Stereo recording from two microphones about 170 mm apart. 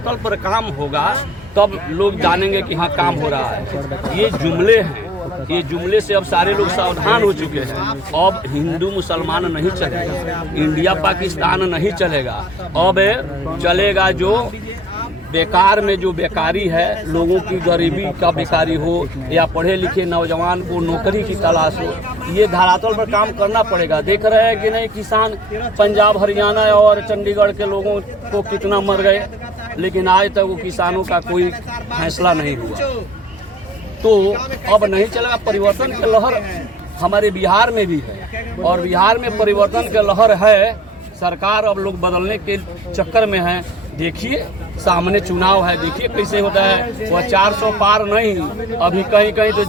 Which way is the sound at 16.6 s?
10° right (ahead or behind).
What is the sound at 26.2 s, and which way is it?
A man's voice, 20° right (ahead or behind).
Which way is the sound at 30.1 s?
20° right (ahead or behind).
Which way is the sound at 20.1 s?
15° right (ahead or behind).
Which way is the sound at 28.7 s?
20° right (ahead or behind).